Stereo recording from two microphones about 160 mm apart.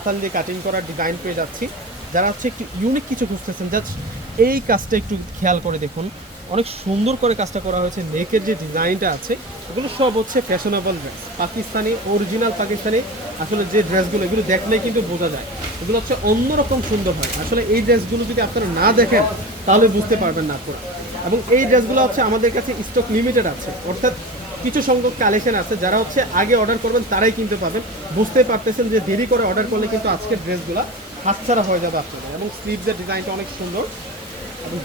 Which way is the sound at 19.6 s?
50° right (ahead or behind).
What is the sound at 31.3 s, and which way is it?
Speech, 50° right (ahead or behind).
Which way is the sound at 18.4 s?
70° right (ahead or behind).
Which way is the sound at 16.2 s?
65° right (ahead or behind).